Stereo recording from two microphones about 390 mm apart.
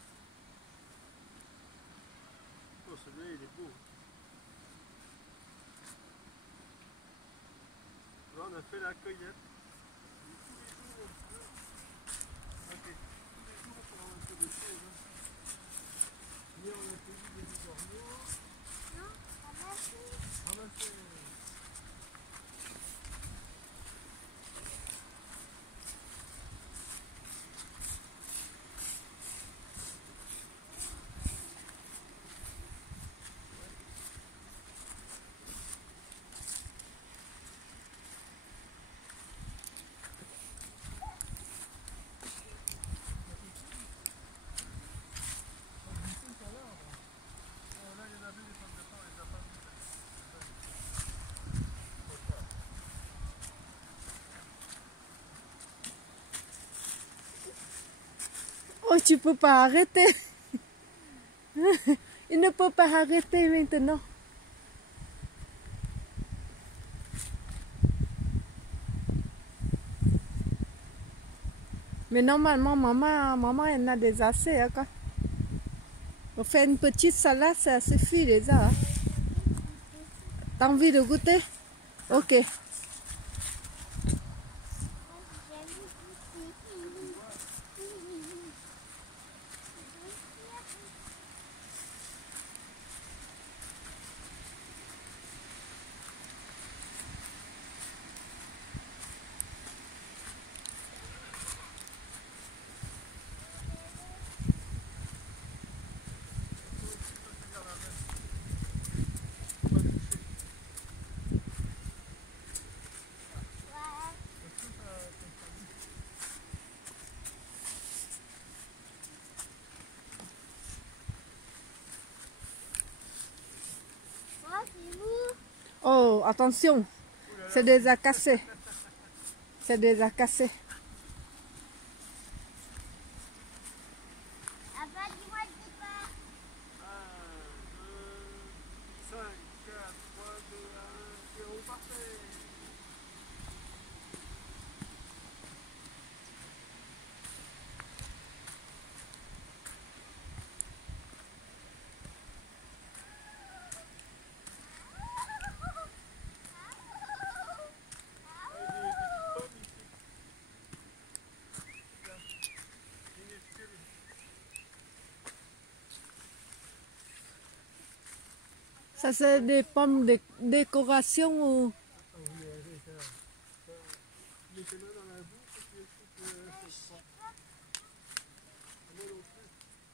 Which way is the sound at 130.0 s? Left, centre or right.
Centre.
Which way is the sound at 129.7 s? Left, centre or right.
Right.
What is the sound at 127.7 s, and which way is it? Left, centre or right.
Speech, centre.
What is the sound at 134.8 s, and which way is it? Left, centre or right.
Horse, centre.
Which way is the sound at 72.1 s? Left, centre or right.
Centre.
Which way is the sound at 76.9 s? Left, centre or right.
Right.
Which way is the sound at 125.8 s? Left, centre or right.
Centre.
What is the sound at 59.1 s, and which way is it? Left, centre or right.
Speech, centre.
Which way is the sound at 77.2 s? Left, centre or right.
Centre.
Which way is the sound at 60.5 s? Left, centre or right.
Right.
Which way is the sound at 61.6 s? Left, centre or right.
Centre.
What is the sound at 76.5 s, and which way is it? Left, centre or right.
Speech, centre.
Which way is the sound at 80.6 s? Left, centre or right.
Centre.